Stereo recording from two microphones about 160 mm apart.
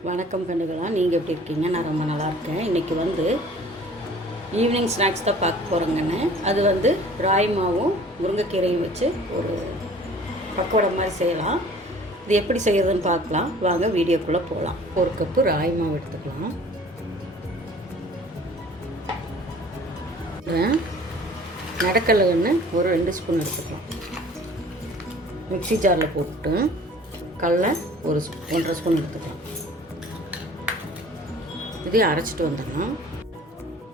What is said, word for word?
வணக்கம் கண்டுகளா, நீங்கள் எப்படி இருக்கீங்க? நான் ரொம்ப நல்லா இருக்கேன். இன்றைக்கி வந்து ஈவினிங் ஸ்நாக்ஸ் தான் பார்க்க போகிறேங்கன்னு. அது வந்து ராய் மாவும் முருங்கைக்கீரையும் வச்சு ஒரு பக்கோடா மாதிரி செய்யலாம். இது எப்படி செய்யறதுன்னு பார்க்கலாம் வாங்க, வீடியோக்குள்ளே போகலாம். ஒரு கப்பு ராய் மாவு எடுத்துக்கலாம். நடக்கலை ஒன்று ஒரு ரெண்டு ஸ்பூன் எடுத்துக்கலாம். மிக்சி ஜாரில் போட்டு கடலை ஒரு ஒன்றரை ஸ்பூன் எடுத்துக்கலாம். இதையும் அரைச்சிட்டு வந்துடணும்.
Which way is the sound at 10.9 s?
45° right (ahead or behind).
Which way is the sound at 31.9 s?
65° right (ahead or behind).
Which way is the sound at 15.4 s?
65° right (ahead or behind).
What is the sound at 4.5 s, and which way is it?
A woman's voice, 40° right (ahead or behind).